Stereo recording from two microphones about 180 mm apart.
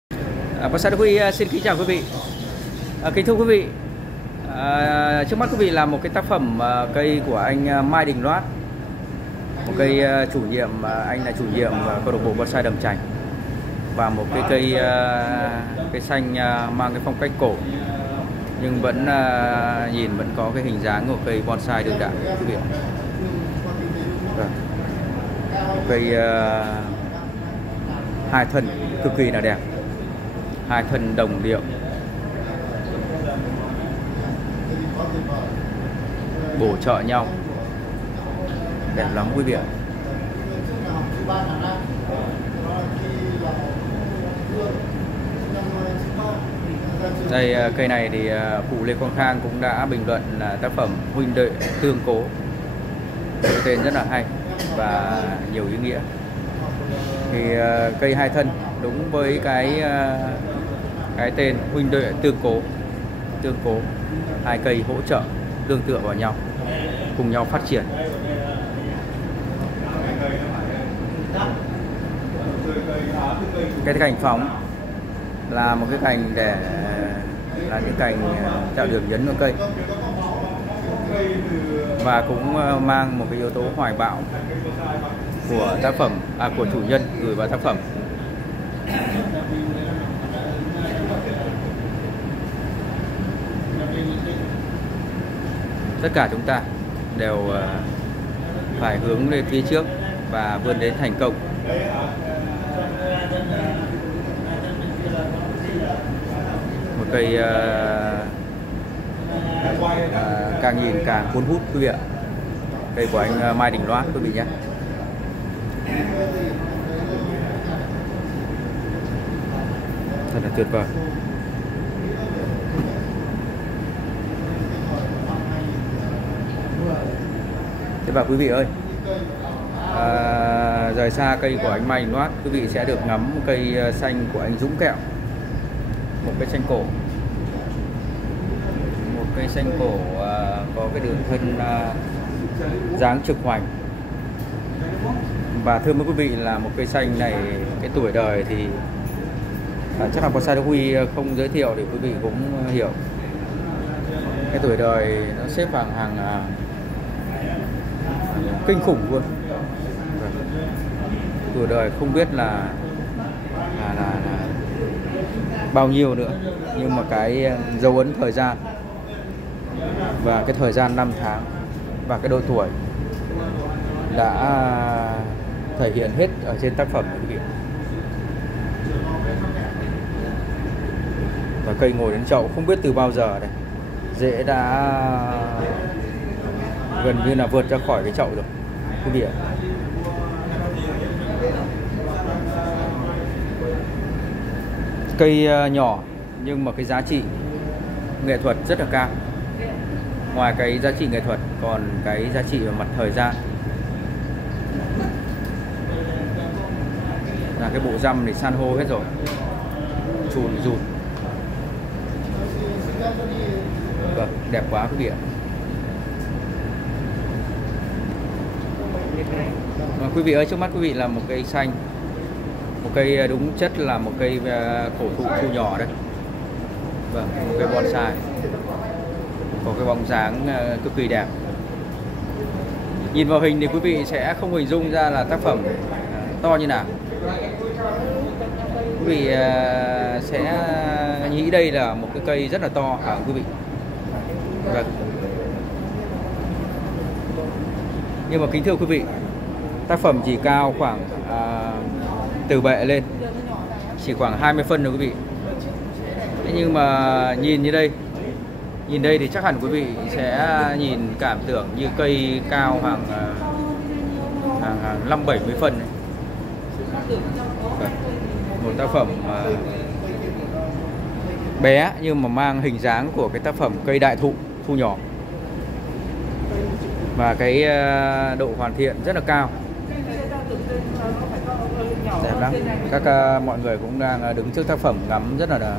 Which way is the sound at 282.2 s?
15° right (ahead or behind).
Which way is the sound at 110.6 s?
20° right (ahead or behind).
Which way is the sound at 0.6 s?
Centre (ahead or behind).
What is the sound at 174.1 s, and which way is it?
Speech, 20° right (ahead or behind).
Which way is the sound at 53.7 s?
5° right (ahead or behind).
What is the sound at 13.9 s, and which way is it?
Speech, 10° right (ahead or behind).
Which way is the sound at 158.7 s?
20° right (ahead or behind).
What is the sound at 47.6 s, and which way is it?
Speech, 5° right (ahead or behind).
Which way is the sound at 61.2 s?
5° right (ahead or behind).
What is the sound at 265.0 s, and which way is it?
Speech, centre (ahead or behind).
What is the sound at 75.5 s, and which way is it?
A man's voice, 15° right (ahead or behind).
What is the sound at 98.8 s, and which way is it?
Speech, 5° right (ahead or behind).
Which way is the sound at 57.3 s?
15° right (ahead or behind).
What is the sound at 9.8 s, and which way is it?
Speech, 10° right (ahead or behind).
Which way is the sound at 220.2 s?
Centre (ahead or behind).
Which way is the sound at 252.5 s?
Centre (ahead or behind).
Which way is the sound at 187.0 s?
10° right (ahead or behind).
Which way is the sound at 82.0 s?
10° right (ahead or behind).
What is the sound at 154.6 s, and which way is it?
Speech, 20° right (ahead or behind).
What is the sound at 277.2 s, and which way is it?
Speech, 5° right (ahead or behind).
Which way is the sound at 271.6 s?
Centre (ahead or behind).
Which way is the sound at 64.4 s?
10° right (ahead or behind).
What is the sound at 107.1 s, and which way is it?
Speech, 10° right (ahead or behind).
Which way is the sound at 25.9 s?
15° right (ahead or behind).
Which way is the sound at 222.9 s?
10° right (ahead or behind).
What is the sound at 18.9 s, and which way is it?
Speech, 5° right (ahead or behind).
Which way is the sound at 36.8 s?
5° right (ahead or behind).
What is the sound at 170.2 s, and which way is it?
A man's voice, 30° right (ahead or behind).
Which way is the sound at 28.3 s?
15° right (ahead or behind).